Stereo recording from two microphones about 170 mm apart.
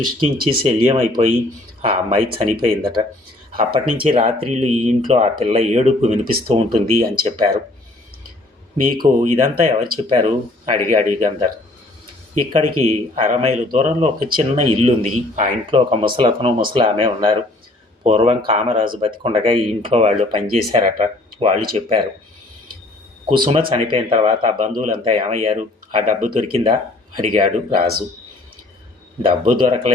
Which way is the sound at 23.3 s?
30° right (ahead or behind).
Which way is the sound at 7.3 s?
25° right (ahead or behind).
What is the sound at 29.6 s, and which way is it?
Speech, 30° right (ahead or behind).